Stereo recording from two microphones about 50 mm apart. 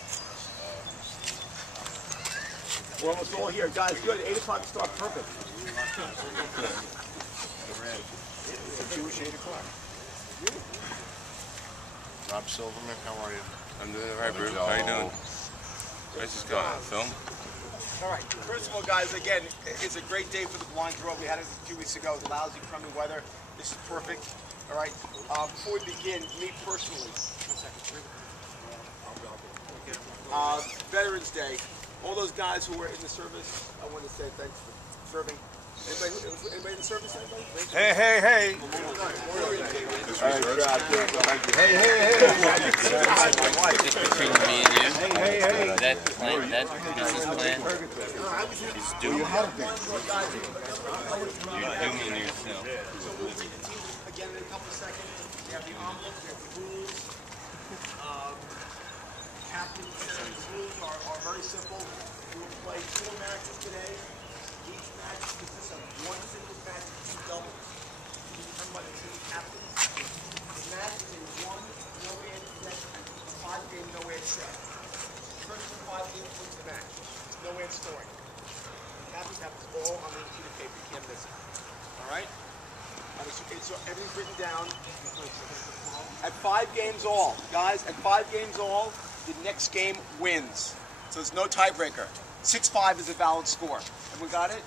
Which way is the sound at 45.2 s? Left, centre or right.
Right.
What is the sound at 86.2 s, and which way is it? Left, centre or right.
Speech, left.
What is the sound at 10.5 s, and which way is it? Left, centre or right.
Speech, right.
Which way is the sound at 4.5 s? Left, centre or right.
Centre.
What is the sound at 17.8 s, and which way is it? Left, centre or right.
Speech, left.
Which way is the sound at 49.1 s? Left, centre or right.
Right.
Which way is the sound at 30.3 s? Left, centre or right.
Right.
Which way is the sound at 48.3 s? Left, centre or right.
Right.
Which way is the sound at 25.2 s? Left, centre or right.
Centre.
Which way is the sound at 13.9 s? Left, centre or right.
Left.